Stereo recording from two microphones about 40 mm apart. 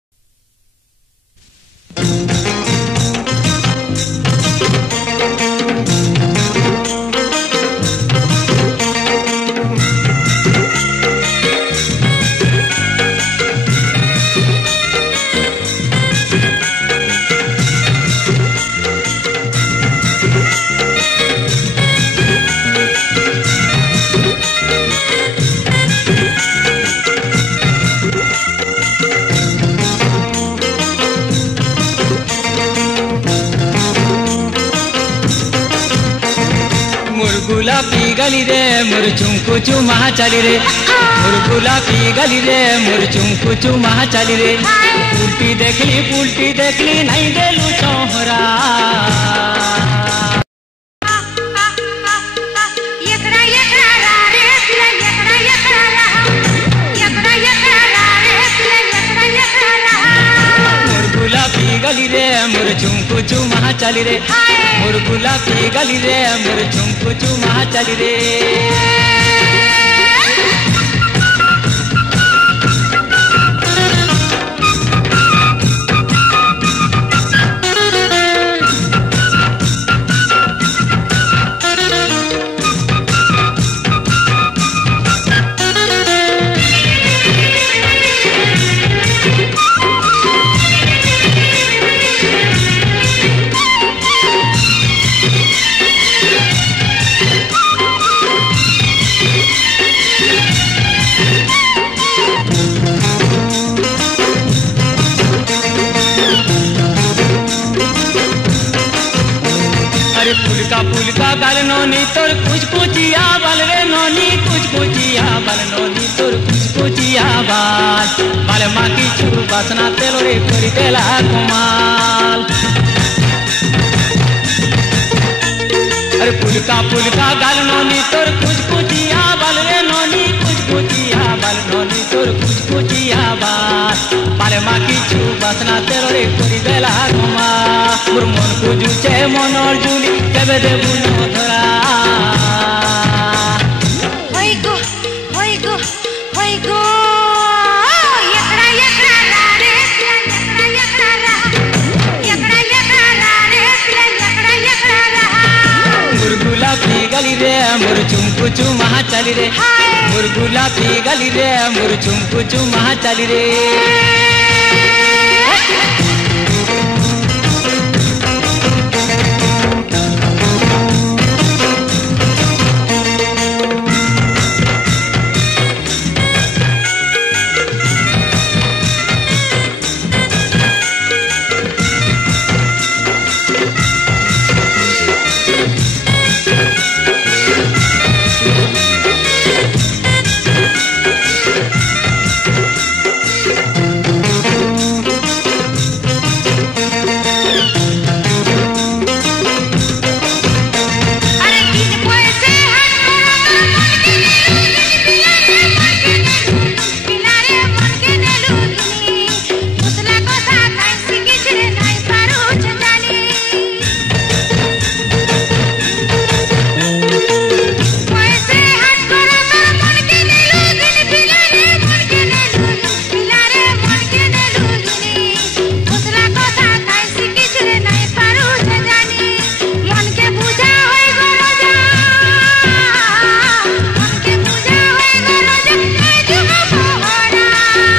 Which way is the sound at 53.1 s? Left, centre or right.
Left.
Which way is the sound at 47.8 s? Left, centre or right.
Centre.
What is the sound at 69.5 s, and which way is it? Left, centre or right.
Music, left.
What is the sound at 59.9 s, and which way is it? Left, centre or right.
Music, centre.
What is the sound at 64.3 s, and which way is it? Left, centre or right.
Music, centre.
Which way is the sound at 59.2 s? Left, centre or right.
Left.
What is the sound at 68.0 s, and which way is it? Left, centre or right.
Music, centre.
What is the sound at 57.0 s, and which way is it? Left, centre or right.
Music, centre.